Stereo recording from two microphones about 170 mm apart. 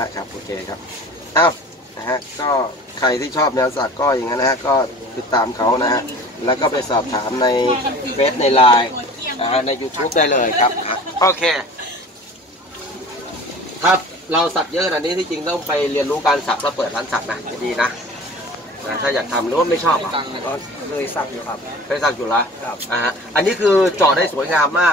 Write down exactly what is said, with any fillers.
ครับโอเคครับอ้าวนะฮะก็ใครที่ชอบแมวสักก็อย่างนั้นนะฮะก็ติดตามเขานะฮะแล้วก็ไปสอบถามในเฟซในไลน์นะฮะใน ยูทูบ ได้เลยครับโอเคถ้าเราสักเยอะขนาดนี้ที่จริงต้องไปเรียนรู้การสักแล้วเปิดร้านสักนะดีนะนะถ้าอยากทำหรือว่าไม่ชอบก็เคยสักอยู่ครับเคยสักอยู่แล้วอ่าฮะอันนี้คือเจาะได้สวยงามมาก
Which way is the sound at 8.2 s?
35° left (ahead or behind).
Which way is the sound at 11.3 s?
5° right (ahead or behind).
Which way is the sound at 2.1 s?
25° left (ahead or behind).